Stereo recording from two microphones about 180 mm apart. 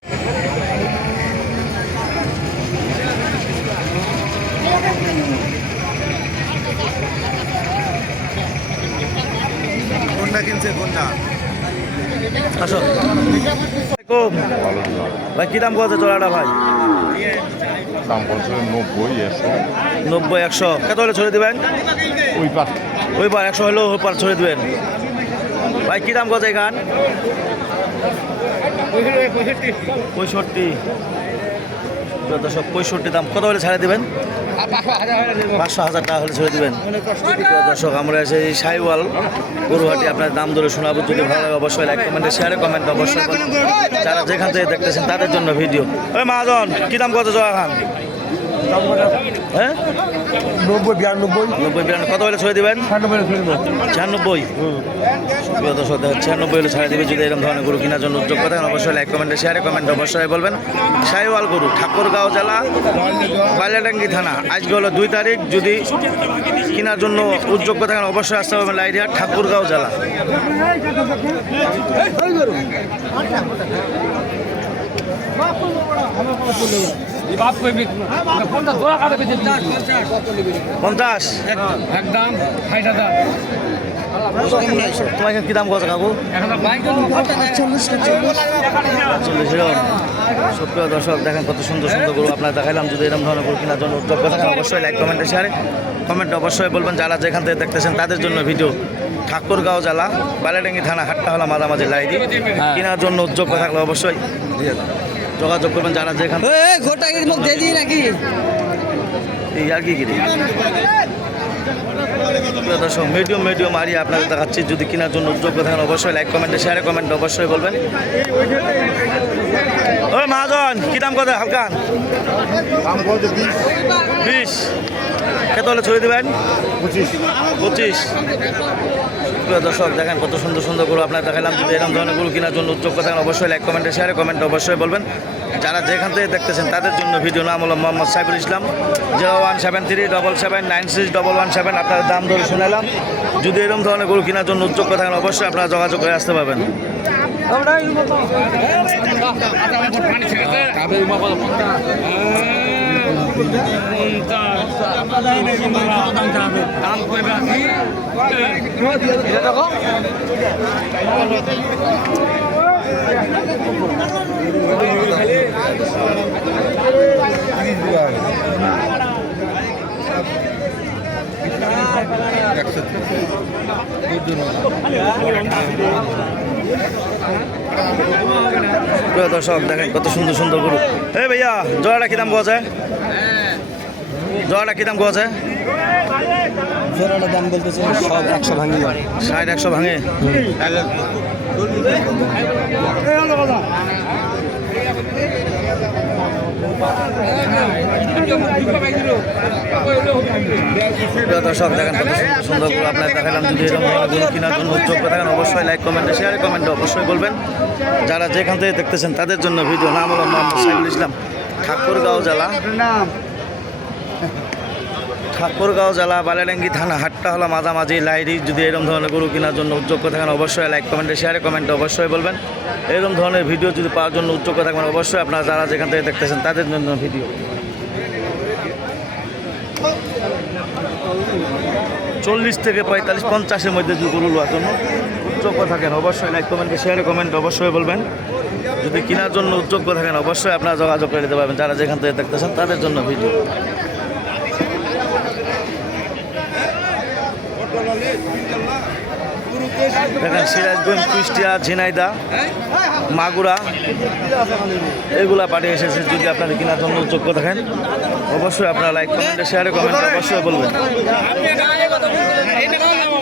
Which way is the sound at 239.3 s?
5° left (ahead or behind).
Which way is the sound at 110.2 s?
70° right (ahead or behind).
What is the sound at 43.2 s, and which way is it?
Speech, 50° right (ahead or behind).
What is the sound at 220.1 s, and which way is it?
A man's voice, centre (ahead or behind).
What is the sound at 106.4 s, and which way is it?
A man's voice, 45° left (ahead or behind).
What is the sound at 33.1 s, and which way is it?
Speech, centre (ahead or behind).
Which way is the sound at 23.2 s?
5° left (ahead or behind).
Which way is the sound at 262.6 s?
55° right (ahead or behind).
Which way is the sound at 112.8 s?
5° right (ahead or behind).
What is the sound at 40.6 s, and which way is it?
Speech, centre (ahead or behind).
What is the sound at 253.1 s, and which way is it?
A man's voice, 5° right (ahead or behind).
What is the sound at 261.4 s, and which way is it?
Speech, 90° right.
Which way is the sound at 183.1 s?
30° left (ahead or behind).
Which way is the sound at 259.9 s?
5° right (ahead or behind).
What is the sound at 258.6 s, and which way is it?
A man's voice, 5° left (ahead or behind).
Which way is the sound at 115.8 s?
Centre (ahead or behind).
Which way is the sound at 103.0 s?
20° right (ahead or behind).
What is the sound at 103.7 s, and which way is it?
A man's voice, centre (ahead or behind).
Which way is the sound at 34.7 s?
60° right (ahead or behind).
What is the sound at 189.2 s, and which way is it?
Speech, centre (ahead or behind).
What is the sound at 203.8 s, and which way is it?
Speech, 40° right (ahead or behind).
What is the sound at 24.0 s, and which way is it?
Speech, 5° left (ahead or behind).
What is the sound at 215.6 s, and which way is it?
A man's voice, 5° left (ahead or behind).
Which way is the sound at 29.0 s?
85° right.